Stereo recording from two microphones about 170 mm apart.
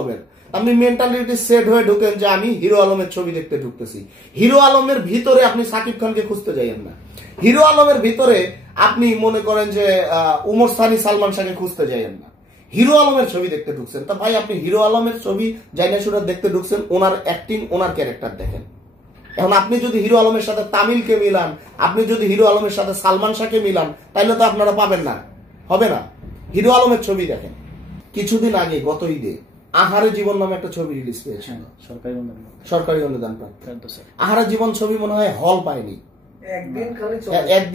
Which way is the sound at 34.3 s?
20° right (ahead or behind).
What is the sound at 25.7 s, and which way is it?
A man's voice, 20° right (ahead or behind).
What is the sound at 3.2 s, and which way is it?
Speech, 25° right (ahead or behind).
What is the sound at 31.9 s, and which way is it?
A man's voice, 15° right (ahead or behind).